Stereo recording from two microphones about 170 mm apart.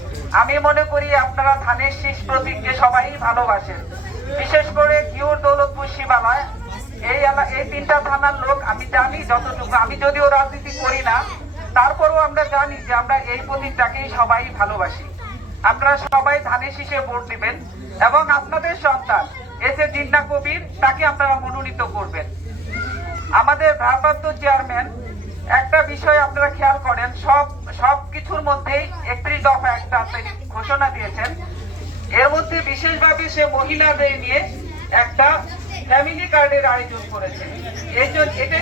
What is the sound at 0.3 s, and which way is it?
Speech, 10° right (ahead or behind).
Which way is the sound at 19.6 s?
10° right (ahead or behind).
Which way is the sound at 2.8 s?
10° right (ahead or behind).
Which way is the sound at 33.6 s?
45° left (ahead or behind).